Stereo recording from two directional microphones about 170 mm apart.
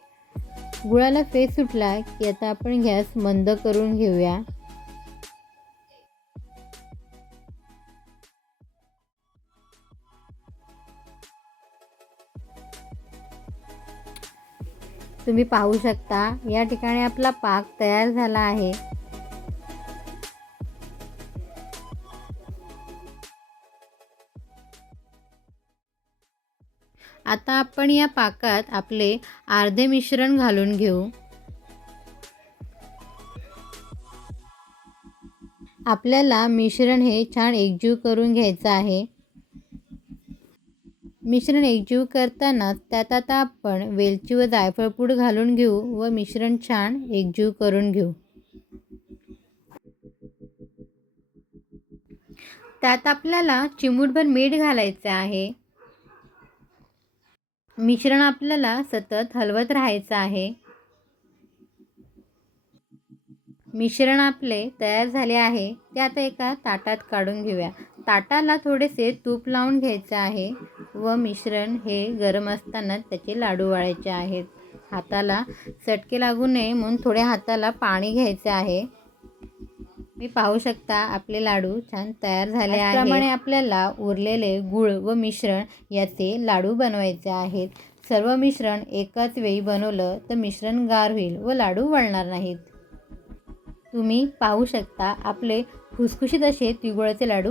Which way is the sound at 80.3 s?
10° left (ahead or behind).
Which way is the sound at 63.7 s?
10° left (ahead or behind).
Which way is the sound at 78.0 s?
15° left (ahead or behind).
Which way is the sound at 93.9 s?
10° left (ahead or behind).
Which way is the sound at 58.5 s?
10° left (ahead or behind).